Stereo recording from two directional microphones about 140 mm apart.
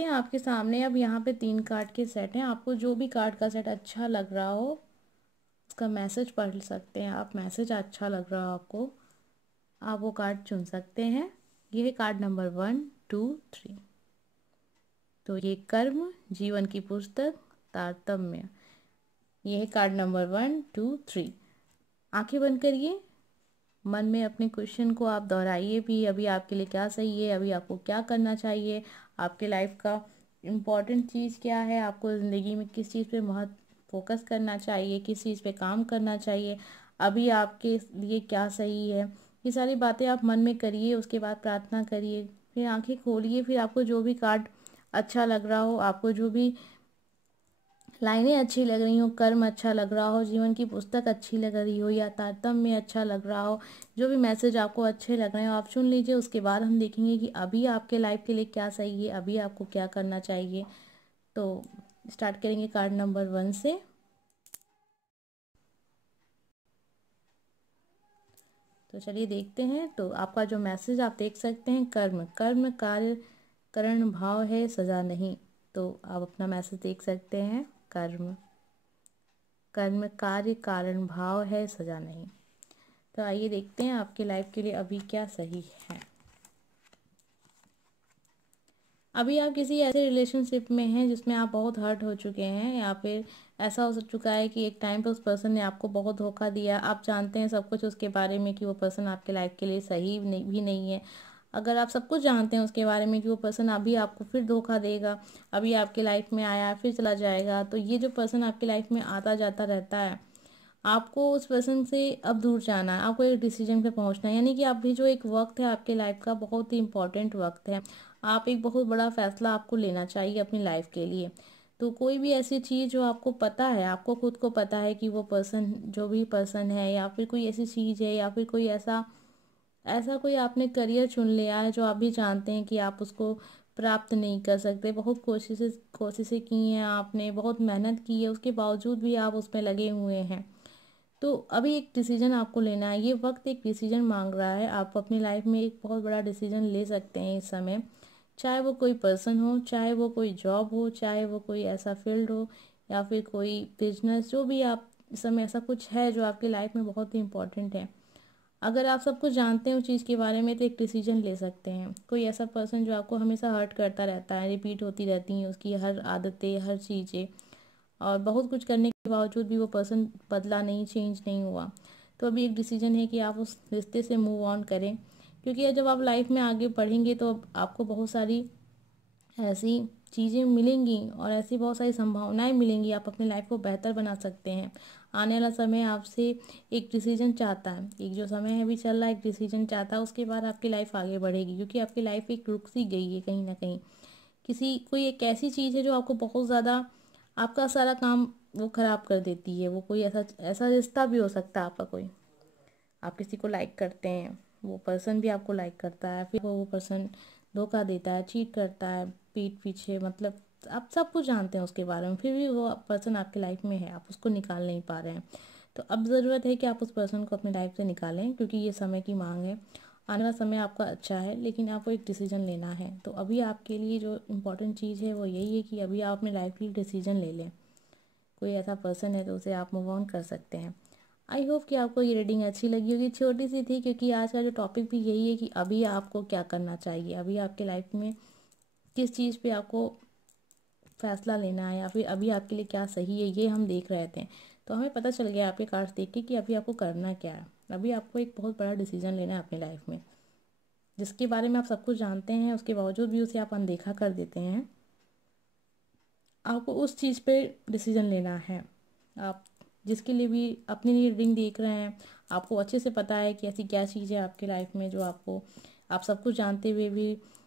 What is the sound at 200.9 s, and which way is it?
Speech, centre (ahead or behind).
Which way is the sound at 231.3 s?
30° left (ahead or behind).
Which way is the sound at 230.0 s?
15° left (ahead or behind).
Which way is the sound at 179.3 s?
35° left (ahead or behind).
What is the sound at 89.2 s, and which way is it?
Speech, 35° left (ahead or behind).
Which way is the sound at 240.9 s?
30° left (ahead or behind).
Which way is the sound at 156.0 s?
30° left (ahead or behind).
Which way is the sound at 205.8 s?
30° left (ahead or behind).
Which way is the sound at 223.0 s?
35° left (ahead or behind).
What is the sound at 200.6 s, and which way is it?
Speech, 35° left (ahead or behind).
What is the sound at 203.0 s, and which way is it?
Speech, centre (ahead or behind).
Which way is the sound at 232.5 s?
20° left (ahead or behind).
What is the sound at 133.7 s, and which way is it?
Speech, 30° left (ahead or behind).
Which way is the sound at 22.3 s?
15° left (ahead or behind).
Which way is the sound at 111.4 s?
35° left (ahead or behind).